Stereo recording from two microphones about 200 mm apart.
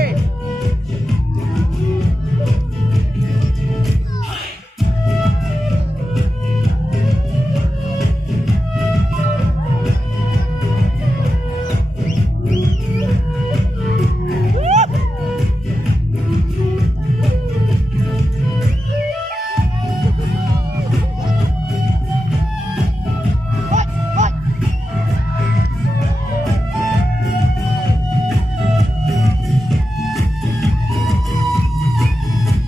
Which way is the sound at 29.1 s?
Centre (ahead or behind).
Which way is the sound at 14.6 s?
35° right (ahead or behind).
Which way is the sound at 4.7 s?
Centre (ahead or behind).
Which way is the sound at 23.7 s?
35° right (ahead or behind).